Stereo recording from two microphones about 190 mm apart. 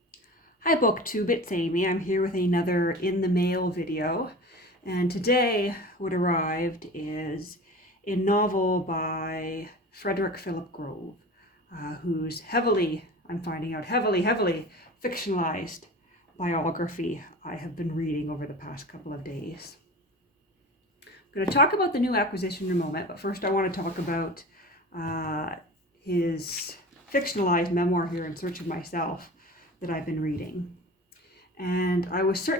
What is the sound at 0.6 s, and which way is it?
Speech, 50° left (ahead or behind).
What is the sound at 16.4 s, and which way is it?
Speech, 45° left (ahead or behind).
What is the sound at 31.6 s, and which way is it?
Speech, 60° left (ahead or behind).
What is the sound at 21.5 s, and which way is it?
Speech, 55° left (ahead or behind).